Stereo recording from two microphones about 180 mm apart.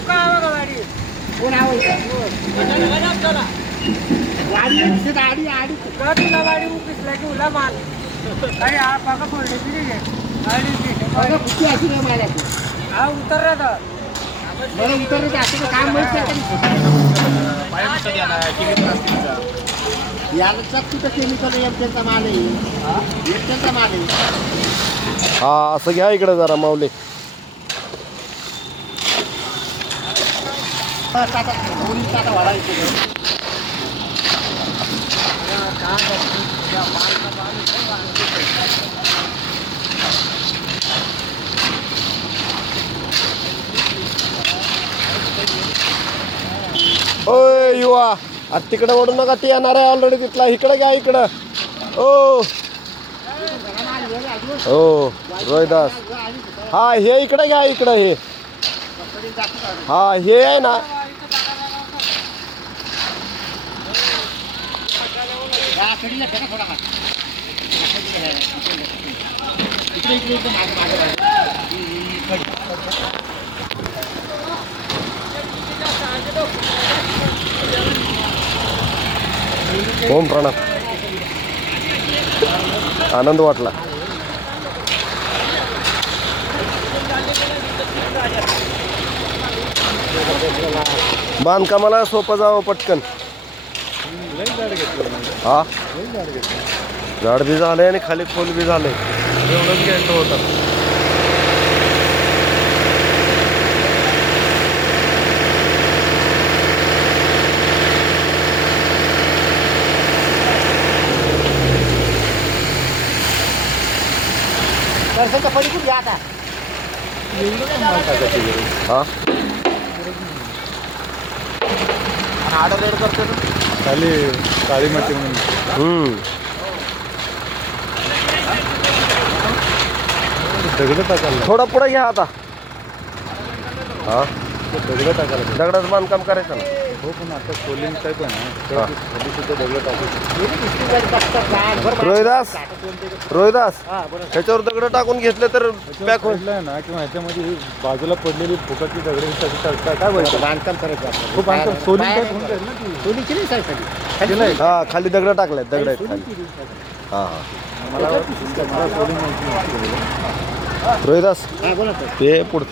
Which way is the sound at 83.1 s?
15° left (ahead or behind).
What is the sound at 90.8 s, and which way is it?
Speech, 20° left (ahead or behind).